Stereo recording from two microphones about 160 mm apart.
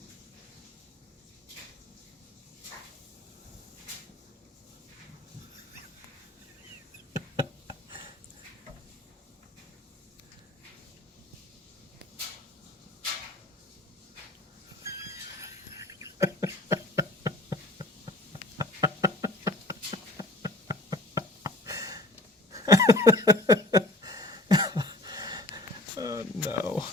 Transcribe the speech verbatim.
Oh no.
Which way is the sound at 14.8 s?
20° right (ahead or behind).